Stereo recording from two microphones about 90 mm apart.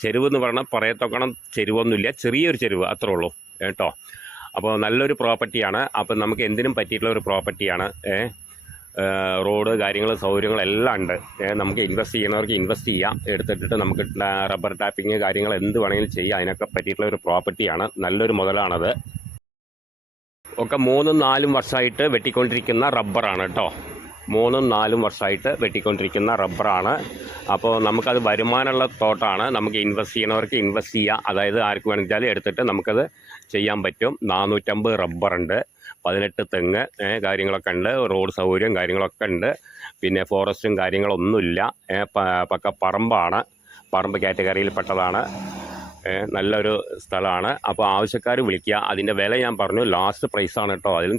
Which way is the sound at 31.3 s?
15° left (ahead or behind).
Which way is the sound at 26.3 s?
30° left (ahead or behind).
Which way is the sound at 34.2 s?
25° left (ahead or behind).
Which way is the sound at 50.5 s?
50° left (ahead or behind).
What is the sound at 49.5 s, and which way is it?
Speech, 30° left (ahead or behind).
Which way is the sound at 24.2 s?
30° left (ahead or behind).